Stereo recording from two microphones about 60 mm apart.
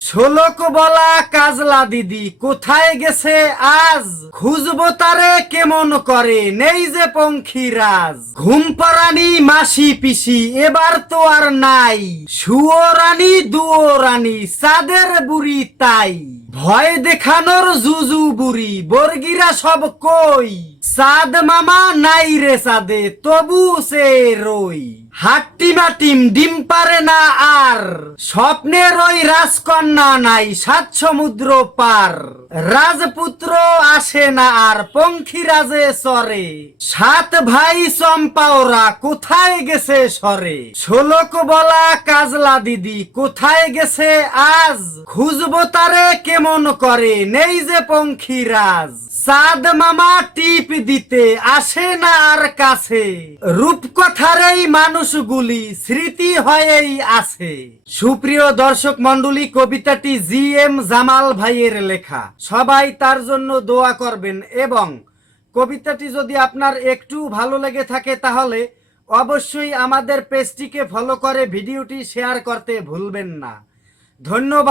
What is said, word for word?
ষোলক বলা কাজলা দিদি কোথায় গেছে আজ, খুঁজবো তারে কেমন করে নেই যে পঙ্খিরাজ। ঘুম পাড়ানি মাসি পিসি এবার তো আর নাই, শুয়োরানি দুয়োরানি চাঁদের বুড়ি তাই। ভয় দেখানোর জুজু বুড়ি বর্গিরা সব কই, চাঁদ মামা নাই রে চাঁদে তবু সে রই। হাট্টিমা টিম ডিম পারে না আর, স্বপ্নের ওই রাজকন্যা নাই সাত সমুদ্র পার। রাজপুত্র আসে না আর পঙ্খিরাজে সরে, সাত ভাই চম্পাওরা কোথায় গেছে সরে। ষোলক বলা কাজলা দিদি কোথায় গেছে আজ, খুঁজবো তারে কেমন করে নেই যে পঙ্খিরাজ। চাঁদ মামা টিপ দিতে আসে না আর কাছে, রূপকথার এই মানুষগুলি স্মৃতি হয়েই আছে। সুপ্রিয় দর্শক মন্ডলী, কবিতাটি জি এম জামাল ভাইয়ের লেখা, সবাই তার জন্য দোয়া করবেন। এবং কবিতাটি যদি আপনার একটু ভালো লেগে থাকে তাহলে অবশ্যই আমাদের পেজটিকে ফলো করে ভিডিওটি শেয়ার করতে ভুলবেন না। ধন্যবাদ।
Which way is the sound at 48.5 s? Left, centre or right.
Right.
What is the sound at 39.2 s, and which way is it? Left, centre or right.
Speech, right.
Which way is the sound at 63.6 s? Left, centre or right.
Right.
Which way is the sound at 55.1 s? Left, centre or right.
Right.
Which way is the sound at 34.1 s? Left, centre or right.
Centre.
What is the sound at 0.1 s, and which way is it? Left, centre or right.
A man's voice, right.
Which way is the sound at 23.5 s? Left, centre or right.
Right.